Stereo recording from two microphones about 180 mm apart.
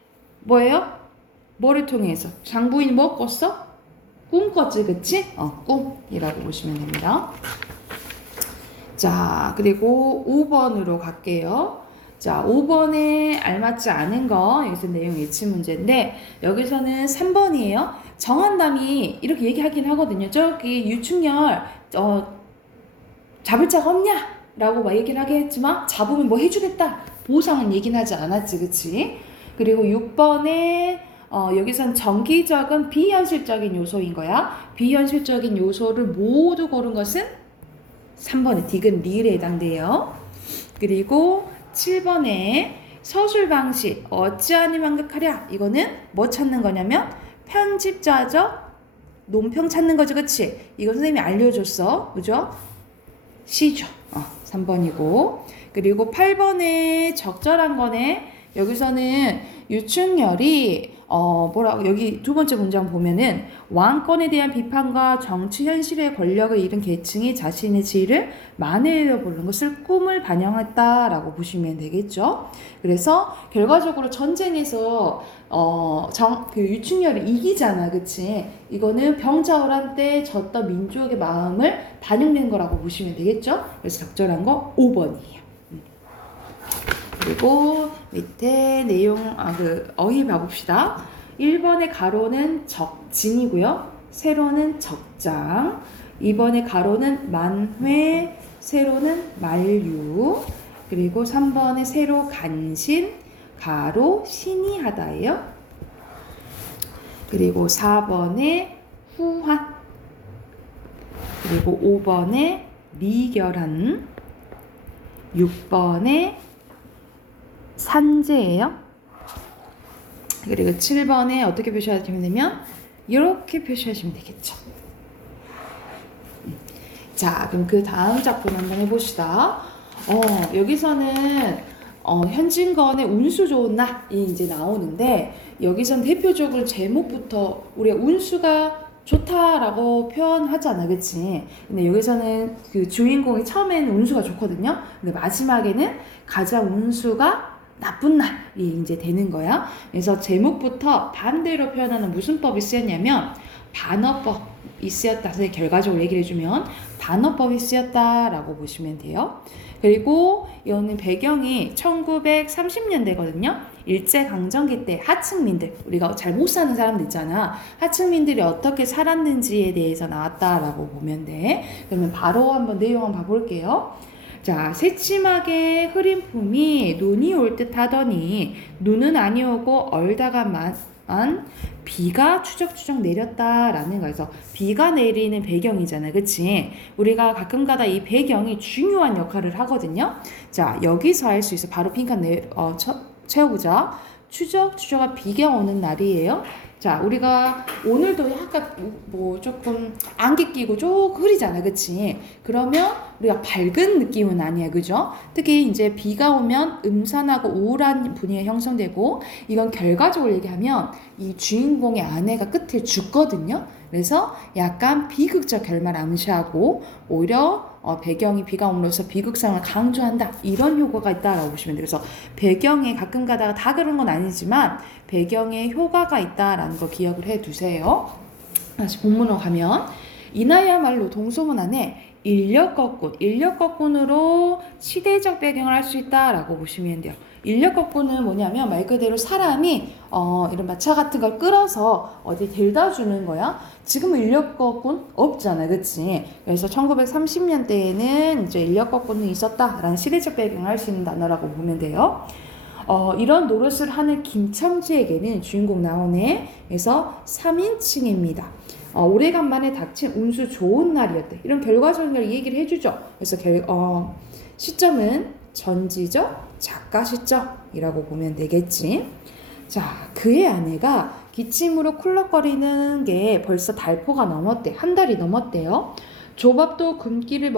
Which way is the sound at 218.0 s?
55° left (ahead or behind).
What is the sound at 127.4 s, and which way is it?
A woman's voice, 35° left (ahead or behind).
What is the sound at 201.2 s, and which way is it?
A woman's voice, 55° left (ahead or behind).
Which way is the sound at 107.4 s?
40° left (ahead or behind).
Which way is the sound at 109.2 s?
50° left (ahead or behind).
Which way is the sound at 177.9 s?
65° left (ahead or behind).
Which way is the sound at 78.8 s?
30° left (ahead or behind).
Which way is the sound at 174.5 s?
55° left (ahead or behind).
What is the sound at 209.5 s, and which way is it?
Speech, 25° left (ahead or behind).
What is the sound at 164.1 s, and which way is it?
A woman's voice, 35° left (ahead or behind).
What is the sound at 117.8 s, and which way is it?
A woman's voice, 20° left (ahead or behind).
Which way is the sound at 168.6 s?
35° left (ahead or behind).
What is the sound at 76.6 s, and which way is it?
Speech, 30° left (ahead or behind).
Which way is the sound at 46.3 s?
35° left (ahead or behind).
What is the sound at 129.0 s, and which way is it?
A woman's voice, 35° left (ahead or behind).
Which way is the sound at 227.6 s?
55° left (ahead or behind).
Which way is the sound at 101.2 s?
35° left (ahead or behind).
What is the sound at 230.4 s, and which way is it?
Speech, 25° left (ahead or behind).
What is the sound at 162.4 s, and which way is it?
A woman's voice, 50° left (ahead or behind).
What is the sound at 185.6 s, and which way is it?
A woman's voice, 35° left (ahead or behind).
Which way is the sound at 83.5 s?
60° left (ahead or behind).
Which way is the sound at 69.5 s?
30° left (ahead or behind).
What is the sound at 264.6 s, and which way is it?
A woman's voice, 30° left (ahead or behind).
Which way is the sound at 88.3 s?
40° left (ahead or behind).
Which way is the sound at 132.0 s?
35° left (ahead or behind).